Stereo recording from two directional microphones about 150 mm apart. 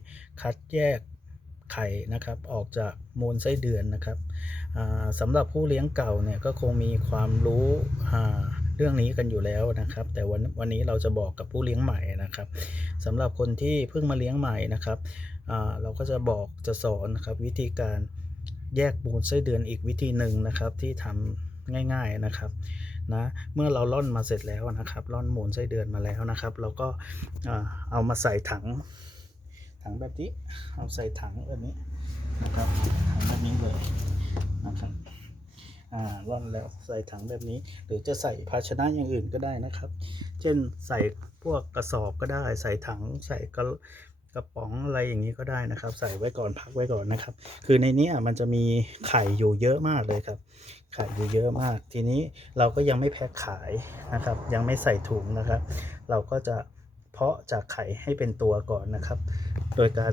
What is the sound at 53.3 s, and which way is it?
Speech, 20° right (ahead or behind).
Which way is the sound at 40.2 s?
35° right (ahead or behind).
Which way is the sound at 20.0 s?
10° right (ahead or behind).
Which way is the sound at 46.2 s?
40° right (ahead or behind).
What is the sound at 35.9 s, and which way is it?
Speech, 35° right (ahead or behind).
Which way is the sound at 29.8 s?
30° right (ahead or behind).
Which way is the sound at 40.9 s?
15° right (ahead or behind).